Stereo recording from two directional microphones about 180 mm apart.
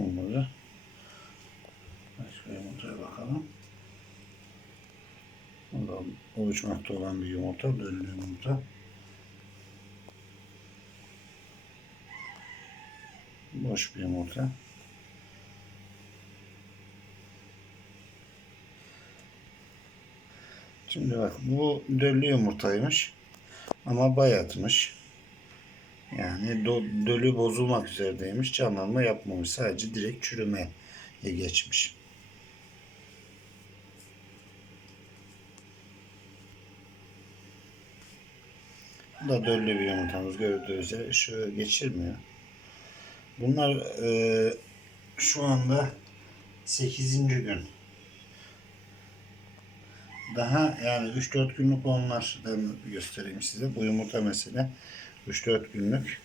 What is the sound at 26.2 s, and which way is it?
Speech, 15° left (ahead or behind).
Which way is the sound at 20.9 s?
20° left (ahead or behind).